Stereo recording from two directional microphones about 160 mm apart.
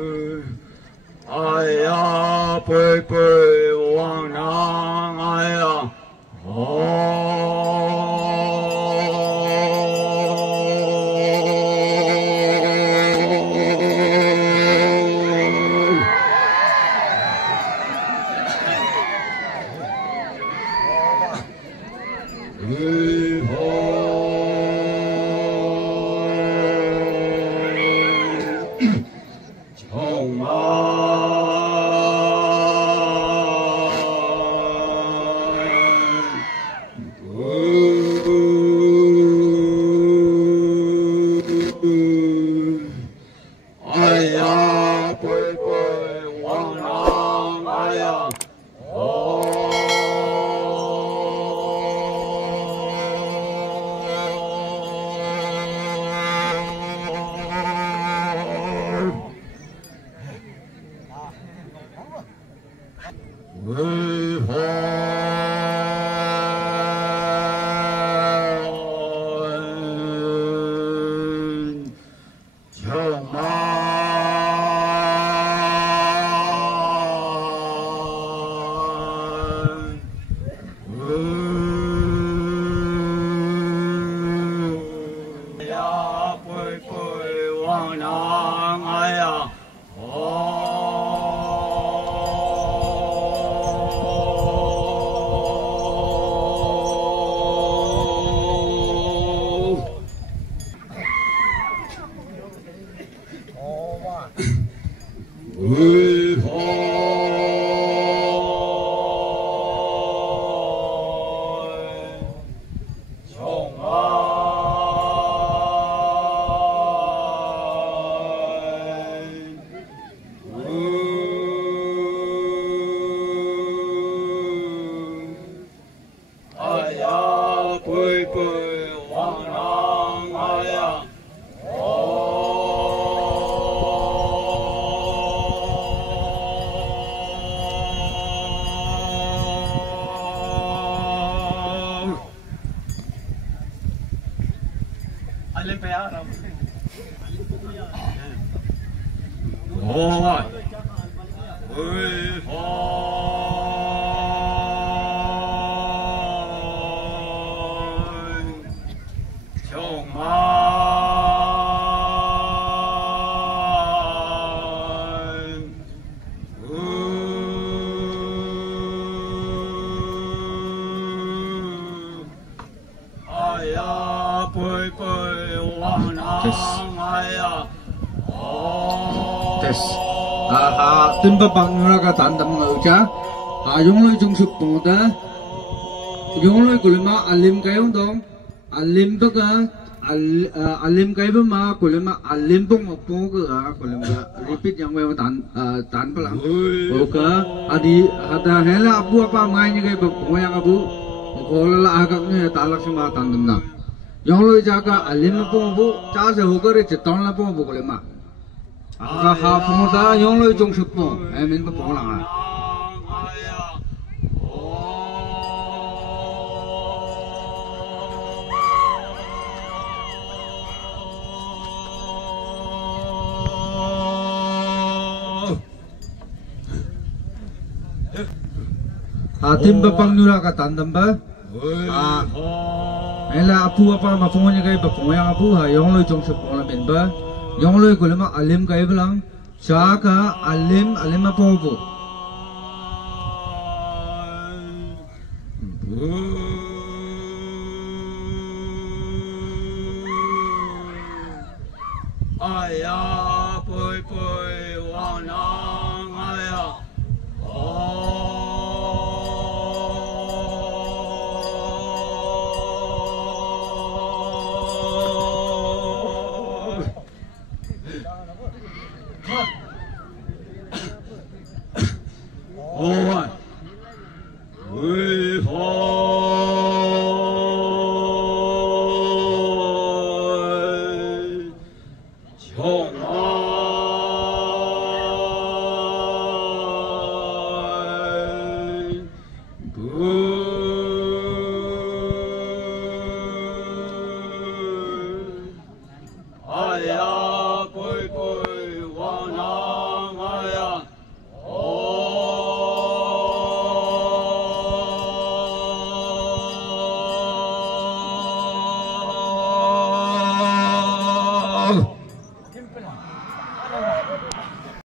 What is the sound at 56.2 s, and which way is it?
Music, 20° right (ahead or behind).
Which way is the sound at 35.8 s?
85° right.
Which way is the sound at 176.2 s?
Centre (ahead or behind).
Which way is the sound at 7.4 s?
15° left (ahead or behind).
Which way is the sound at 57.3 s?
15° right (ahead or behind).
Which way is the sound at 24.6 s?
85° right.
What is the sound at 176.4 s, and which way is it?
Mantra, 20° right (ahead or behind).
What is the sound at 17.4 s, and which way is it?
Crowd, 70° right (ahead or behind).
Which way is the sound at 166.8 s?
20° right (ahead or behind).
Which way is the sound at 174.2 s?
20° right (ahead or behind).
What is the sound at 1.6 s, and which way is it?
Mantra, 10° left (ahead or behind).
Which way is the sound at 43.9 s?
90° right.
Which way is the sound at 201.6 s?
45° right (ahead or behind).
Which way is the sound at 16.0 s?
90° left.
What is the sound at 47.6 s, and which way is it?
Mantra, 10° left (ahead or behind).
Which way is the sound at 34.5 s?
70° right (ahead or behind).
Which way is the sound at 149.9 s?
10° right (ahead or behind).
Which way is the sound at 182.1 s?
50° right (ahead or behind).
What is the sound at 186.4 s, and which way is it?
A man's voice, 90° right.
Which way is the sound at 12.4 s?
70° right (ahead or behind).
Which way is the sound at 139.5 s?
20° left (ahead or behind).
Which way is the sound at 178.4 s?
5° left (ahead or behind).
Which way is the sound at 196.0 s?
45° right (ahead or behind).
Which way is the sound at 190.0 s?
45° right (ahead or behind).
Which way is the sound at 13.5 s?
90° right.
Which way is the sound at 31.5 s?
80° right.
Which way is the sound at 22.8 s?
90° right.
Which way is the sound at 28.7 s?
90° right.